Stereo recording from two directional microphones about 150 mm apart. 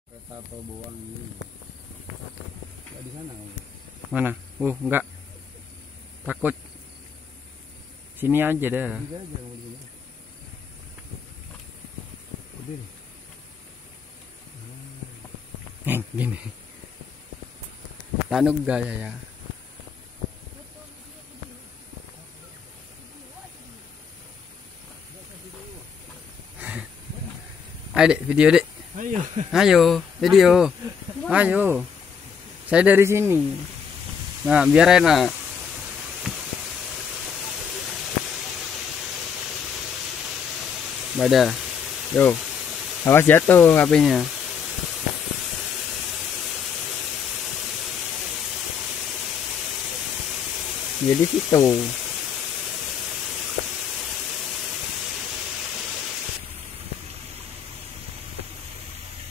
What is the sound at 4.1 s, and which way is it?
Speech, 10° right (ahead or behind).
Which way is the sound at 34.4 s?
5° right (ahead or behind).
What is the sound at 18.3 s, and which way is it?
Speech, 5° right (ahead or behind).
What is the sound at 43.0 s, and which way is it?
Speech, 15° left (ahead or behind).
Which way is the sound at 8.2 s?
15° right (ahead or behind).